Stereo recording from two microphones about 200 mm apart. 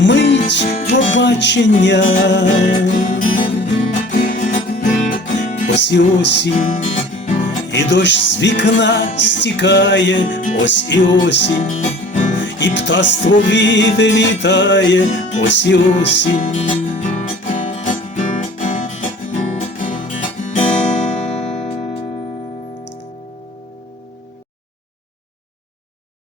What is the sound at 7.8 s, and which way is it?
Music, 60° left (ahead or behind).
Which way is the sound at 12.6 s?
65° left (ahead or behind).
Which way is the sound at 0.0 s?
60° left (ahead or behind).